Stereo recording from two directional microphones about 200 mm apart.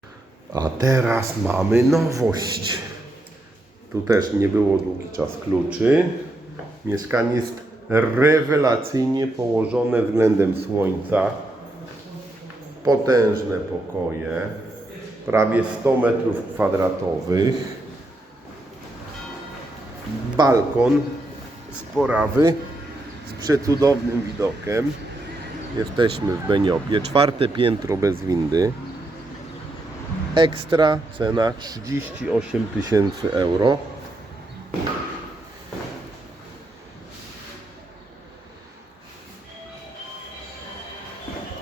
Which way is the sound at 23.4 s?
15° right (ahead or behind).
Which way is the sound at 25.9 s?
20° right (ahead or behind).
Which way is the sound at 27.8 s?
15° right (ahead or behind).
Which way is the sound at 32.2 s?
5° right (ahead or behind).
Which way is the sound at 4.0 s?
15° right (ahead or behind).